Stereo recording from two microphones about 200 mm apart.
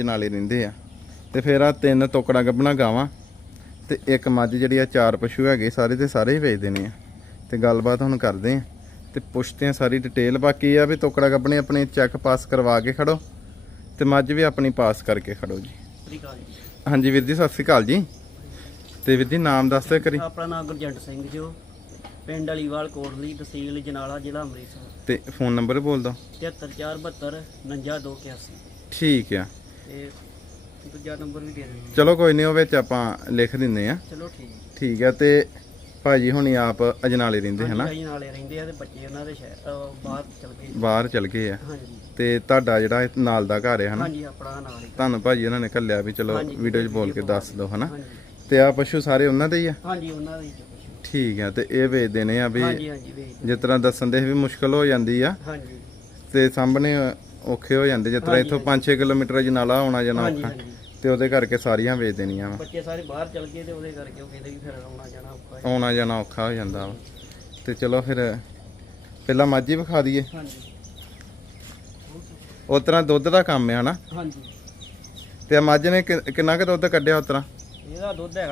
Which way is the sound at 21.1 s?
20° left (ahead or behind).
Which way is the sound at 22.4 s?
5° left (ahead or behind).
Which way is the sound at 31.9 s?
10° left (ahead or behind).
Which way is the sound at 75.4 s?
10° left (ahead or behind).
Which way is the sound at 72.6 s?
10° left (ahead or behind).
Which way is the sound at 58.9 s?
10° left (ahead or behind).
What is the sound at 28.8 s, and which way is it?
Speech, 10° left (ahead or behind).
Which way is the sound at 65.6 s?
10° left (ahead or behind).